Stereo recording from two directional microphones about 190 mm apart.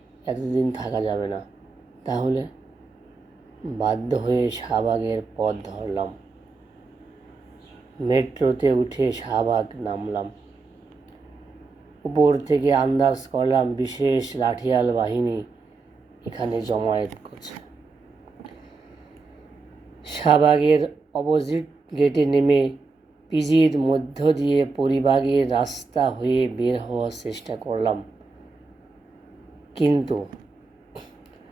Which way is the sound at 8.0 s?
20° right (ahead or behind).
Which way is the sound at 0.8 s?
20° right (ahead or behind).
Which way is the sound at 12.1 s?
20° right (ahead or behind).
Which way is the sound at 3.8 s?
20° right (ahead or behind).